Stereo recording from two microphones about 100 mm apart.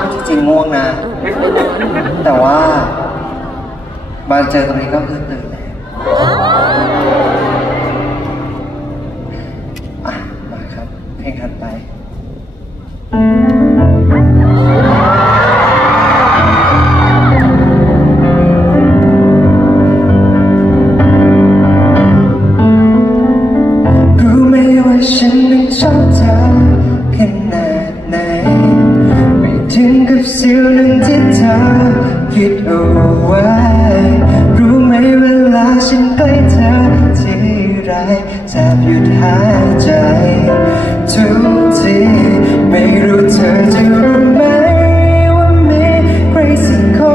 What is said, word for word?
จริงๆง่วงนะแต่ว่ามาเจอตรงนี้ก็คือตื่นแล้วอ่ะมาครับเพลงถัดไปรู้ไหมว่าฉันนั้นชอบเธอขนาดไหนไม่ถึงกับสิ่งนั้นที่เธอคิดเอาไว้รู้ไหมเวลาฉันใกล้เธอทีไรแทบหยุดหายใจทุกทีไม่รู้เธอจะรู้ไหมว่ามีใครสักคน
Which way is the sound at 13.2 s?
15° left (ahead or behind).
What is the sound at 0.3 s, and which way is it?
A man's voice, 15° left (ahead or behind).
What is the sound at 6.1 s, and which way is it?
Music, 45° right (ahead or behind).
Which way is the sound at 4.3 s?
15° left (ahead or behind).